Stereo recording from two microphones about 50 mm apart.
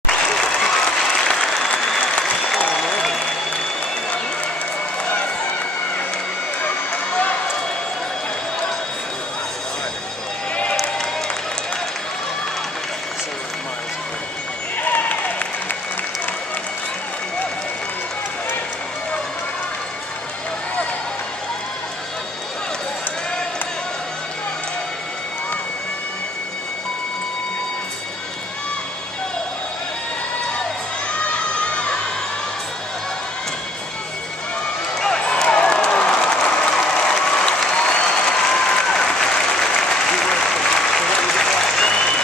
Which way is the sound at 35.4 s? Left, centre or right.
Centre.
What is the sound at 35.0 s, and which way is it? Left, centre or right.
Run, centre.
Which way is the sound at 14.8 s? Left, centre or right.
Left.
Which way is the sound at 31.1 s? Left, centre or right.
Left.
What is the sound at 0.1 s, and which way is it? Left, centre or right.
Applause, centre.